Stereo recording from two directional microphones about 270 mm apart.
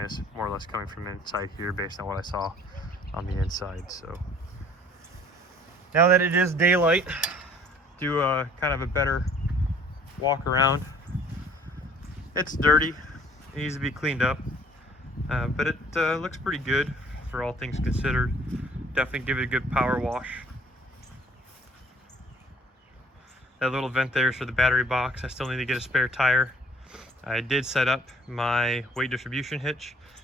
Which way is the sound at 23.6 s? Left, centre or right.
Centre.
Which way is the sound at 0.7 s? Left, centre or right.
Centre.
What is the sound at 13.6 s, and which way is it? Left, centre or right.
Speech, centre.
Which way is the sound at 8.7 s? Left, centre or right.
Centre.